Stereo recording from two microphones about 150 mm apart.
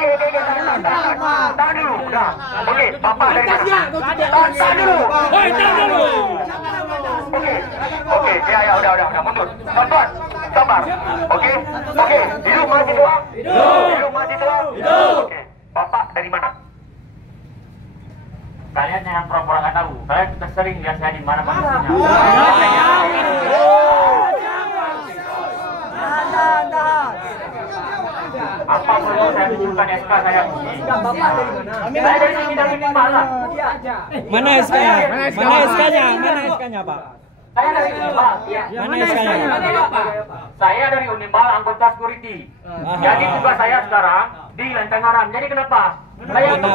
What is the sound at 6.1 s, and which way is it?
Speech, 35° left (ahead or behind).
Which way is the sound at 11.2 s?
25° left (ahead or behind).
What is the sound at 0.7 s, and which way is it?
Chatter, 25° left (ahead or behind).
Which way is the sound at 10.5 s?
20° left (ahead or behind).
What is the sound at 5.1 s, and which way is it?
Speech, 60° left (ahead or behind).